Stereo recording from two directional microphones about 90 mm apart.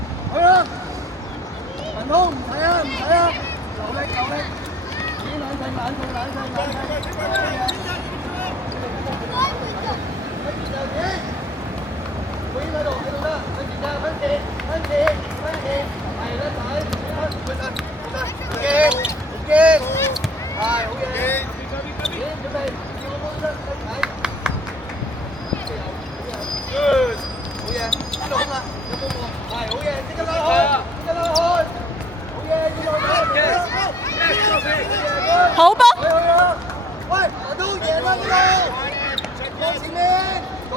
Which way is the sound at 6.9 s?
25° left (ahead or behind).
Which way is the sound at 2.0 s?
30° right (ahead or behind).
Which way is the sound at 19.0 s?
15° right (ahead or behind).